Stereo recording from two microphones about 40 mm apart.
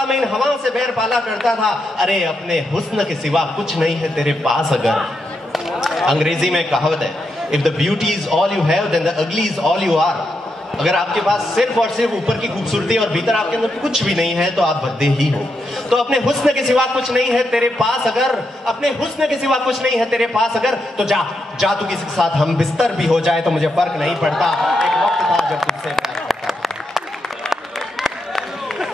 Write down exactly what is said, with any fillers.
मैं इन हवा से बैर पाला करता था, अरे अपने हुस्न के सिवा कुछ नहीं है तेरे पास अगर। अंग्रेजी में कहावत है, if the beauty is all you have then the ugly is all you are. अगर आपके पास सिर्फ और सिर्फ ऊपर की खूबसूरती और भीतर आपके अंदर कुछ भी नहीं है तो आप भद्दे ही हो। तो अपने हुस्न के सिवा कुछ नहीं है तेरे पास अगर, अपने हुस्न के सिवा कुछ नहीं है तेरे पास अगर, तो जा जा तू किसी के साथ हम बिस्तर भी हो जाए तो मुझे फर्क नहीं पड़ता। एक वक्त था जब तुझसे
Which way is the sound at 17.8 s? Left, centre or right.
Centre.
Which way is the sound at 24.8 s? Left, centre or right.
Centre.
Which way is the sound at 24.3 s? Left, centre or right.
Centre.